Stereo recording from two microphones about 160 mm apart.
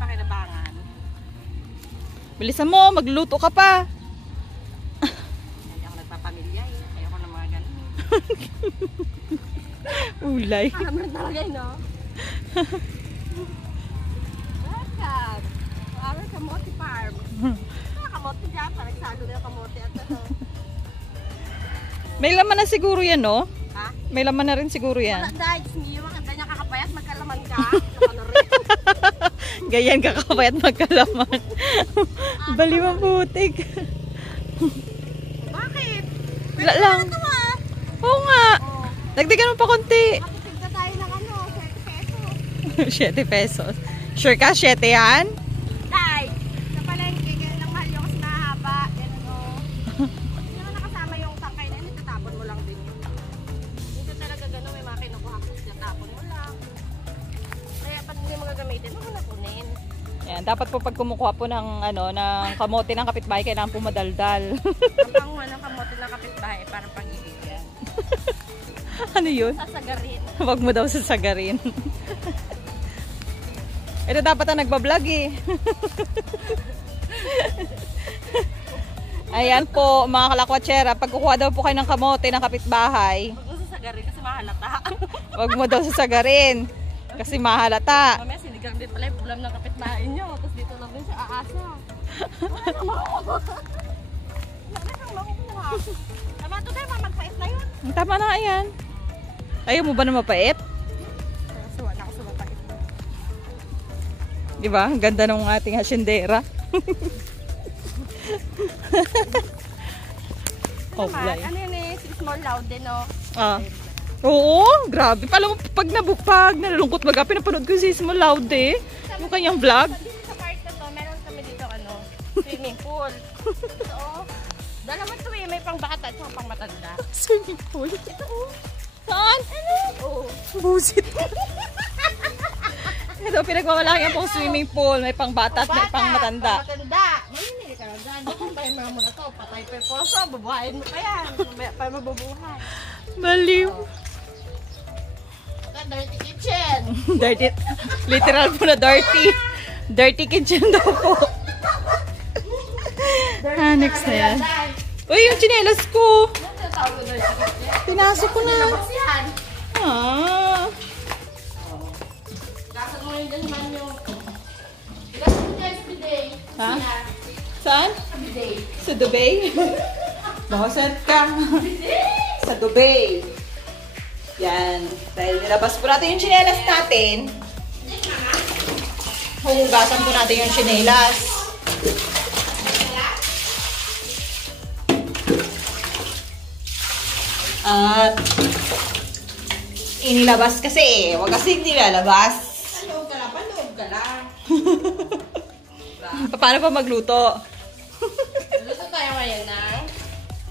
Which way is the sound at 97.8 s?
5° right (ahead or behind).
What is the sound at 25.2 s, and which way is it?
Speech, 20° left (ahead or behind).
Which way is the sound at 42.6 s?
Centre (ahead or behind).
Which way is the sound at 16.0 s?
30° left (ahead or behind).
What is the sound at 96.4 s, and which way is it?
Speech, centre (ahead or behind).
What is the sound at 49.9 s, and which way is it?
Music, centre (ahead or behind).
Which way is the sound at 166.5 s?
25° right (ahead or behind).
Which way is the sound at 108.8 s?
20° right (ahead or behind).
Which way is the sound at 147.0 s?
10° left (ahead or behind).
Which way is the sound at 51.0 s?
15° left (ahead or behind).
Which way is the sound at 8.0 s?
Centre (ahead or behind).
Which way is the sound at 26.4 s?
20° left (ahead or behind).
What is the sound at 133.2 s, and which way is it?
Speech, 5° left (ahead or behind).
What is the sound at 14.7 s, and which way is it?
Clip-clop, 25° left (ahead or behind).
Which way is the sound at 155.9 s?
5° left (ahead or behind).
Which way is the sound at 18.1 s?
15° left (ahead or behind).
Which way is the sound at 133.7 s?
5° left (ahead or behind).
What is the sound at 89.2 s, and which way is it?
Speech, centre (ahead or behind).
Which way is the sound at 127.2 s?
25° left (ahead or behind).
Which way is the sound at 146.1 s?
5° right (ahead or behind).